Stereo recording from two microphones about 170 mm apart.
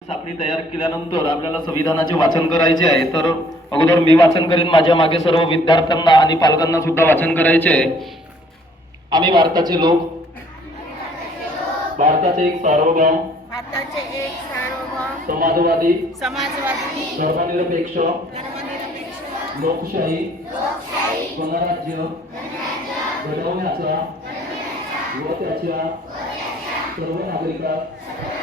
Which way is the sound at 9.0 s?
25° right (ahead or behind).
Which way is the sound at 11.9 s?
45° right (ahead or behind).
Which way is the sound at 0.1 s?
35° left (ahead or behind).